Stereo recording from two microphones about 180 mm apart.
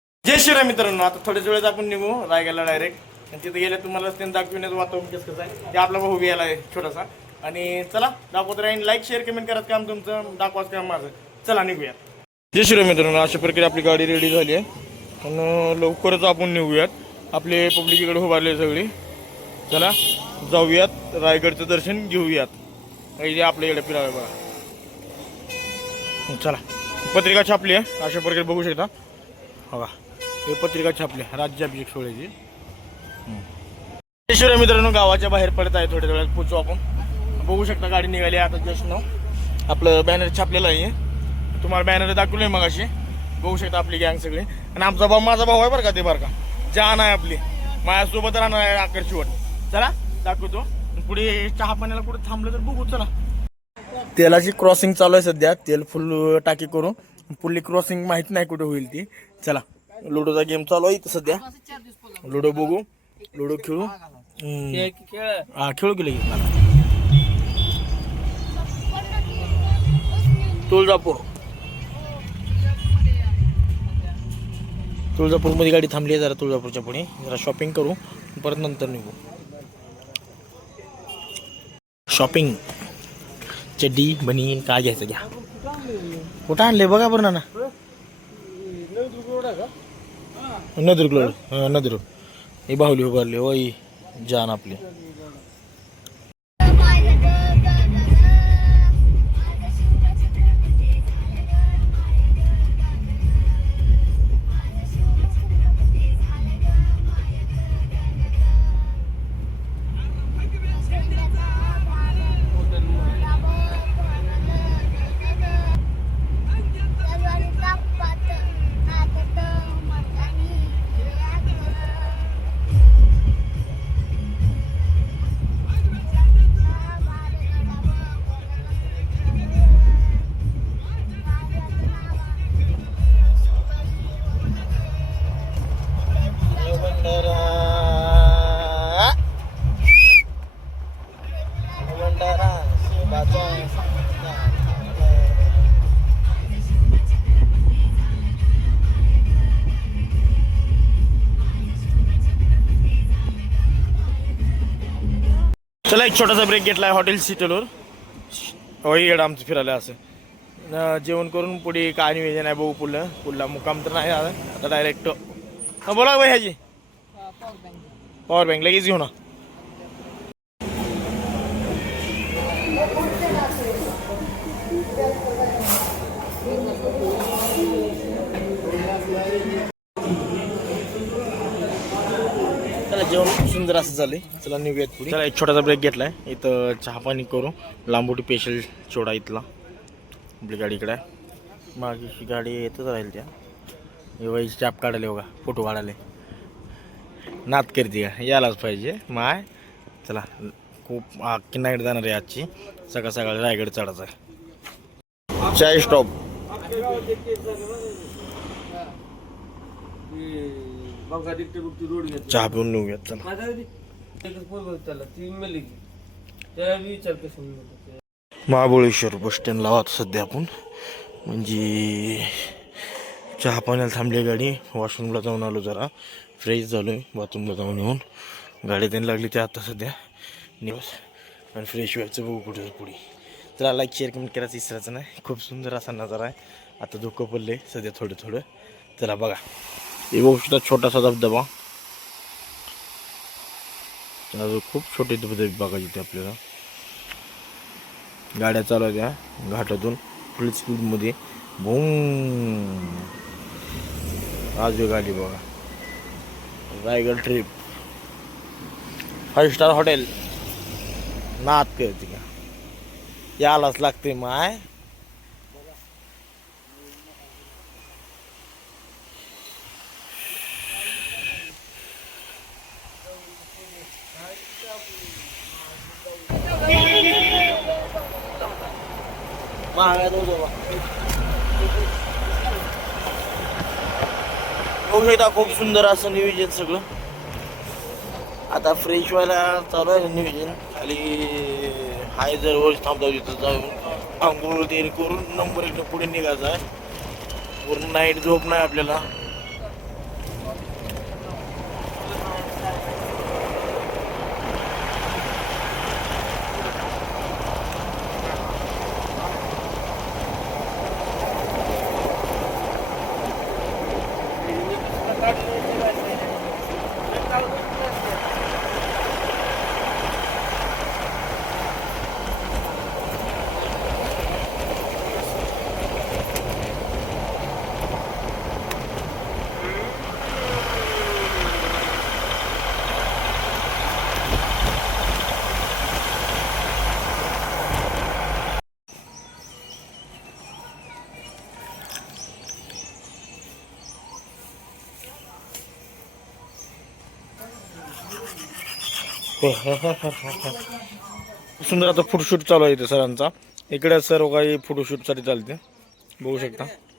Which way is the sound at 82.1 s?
5° right (ahead or behind).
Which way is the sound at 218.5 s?
5° right (ahead or behind).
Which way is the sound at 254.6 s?
10° right (ahead or behind).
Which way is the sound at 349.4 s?
Centre (ahead or behind).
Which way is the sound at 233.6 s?
5° right (ahead or behind).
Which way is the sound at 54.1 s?
10° left (ahead or behind).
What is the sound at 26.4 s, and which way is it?
A man's voice, centre (ahead or behind).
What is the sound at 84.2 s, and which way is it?
Speech, 25° right (ahead or behind).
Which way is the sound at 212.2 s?
10° right (ahead or behind).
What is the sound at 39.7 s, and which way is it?
Speech, 20° right (ahead or behind).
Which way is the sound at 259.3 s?
Centre (ahead or behind).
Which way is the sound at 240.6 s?
5° left (ahead or behind).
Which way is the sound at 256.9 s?
25° right (ahead or behind).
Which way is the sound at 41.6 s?
Centre (ahead or behind).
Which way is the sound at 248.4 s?
10° left (ahead or behind).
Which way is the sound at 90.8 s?
40° right (ahead or behind).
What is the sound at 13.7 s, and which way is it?
A man's voice, 15° right (ahead or behind).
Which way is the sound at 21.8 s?
5° right (ahead or behind).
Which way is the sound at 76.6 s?
10° left (ahead or behind).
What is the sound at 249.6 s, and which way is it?
Speech, centre (ahead or behind).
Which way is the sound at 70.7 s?
Centre (ahead or behind).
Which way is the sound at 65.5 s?
Centre (ahead or behind).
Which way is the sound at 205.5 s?
10° right (ahead or behind).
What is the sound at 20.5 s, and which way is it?
A man's voice, 25° right (ahead or behind).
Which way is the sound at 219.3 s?
25° right (ahead or behind).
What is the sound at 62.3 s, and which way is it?
Speech, centre (ahead or behind).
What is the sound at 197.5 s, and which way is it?
A man's voice, 5° left (ahead or behind).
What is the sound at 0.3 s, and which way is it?
Speech, centre (ahead or behind).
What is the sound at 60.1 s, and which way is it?
Speech, 10° right (ahead or behind).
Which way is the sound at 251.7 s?
10° right (ahead or behind).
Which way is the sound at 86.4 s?
15° right (ahead or behind).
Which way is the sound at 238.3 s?
Centre (ahead or behind).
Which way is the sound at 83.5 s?
15° right (ahead or behind).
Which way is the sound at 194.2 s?
5° left (ahead or behind).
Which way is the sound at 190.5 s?
Centre (ahead or behind).